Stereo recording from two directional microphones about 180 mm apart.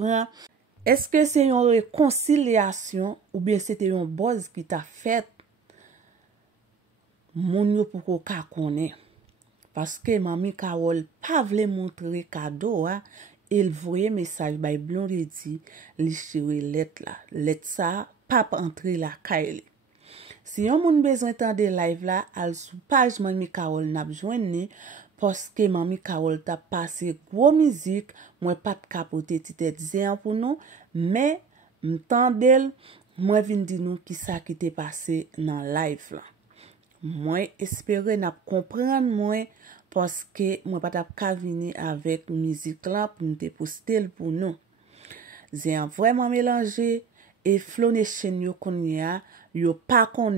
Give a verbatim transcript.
Est-ce que c'est une réconciliation ou bien c'était une base qui t'a fait moun yo pour qu'on connaît? Parce que Mamie Carole pas voulait montrer cadeau, hein? Il voyait message by Blondie dit, li chire lettre là. Lettre ça, pas entrer la caille. Si yon moun besoin tande live là, al sou page Mamie Carole n'a joindre parce que Mamie Carole t'a passé gros musique, moi pas de capoter tête zéan pour nous, mais m'tandel, moi vinn di nous qui ça qui t'est passé dans live là. Moi espérer n'a comprendre moi parce que moi pas t'a ka venir avec musique là pour nous poster pour nous. Zéan vraiment mélangé et flonné chaîne yo konya, yo pas connaît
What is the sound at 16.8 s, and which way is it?
Speech, 50° right (ahead or behind).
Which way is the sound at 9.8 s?
45° right (ahead or behind).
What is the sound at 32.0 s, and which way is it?
Speech, 45° right (ahead or behind).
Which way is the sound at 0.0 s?
40° right (ahead or behind).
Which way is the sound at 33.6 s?
35° right (ahead or behind).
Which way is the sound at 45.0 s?
50° right (ahead or behind).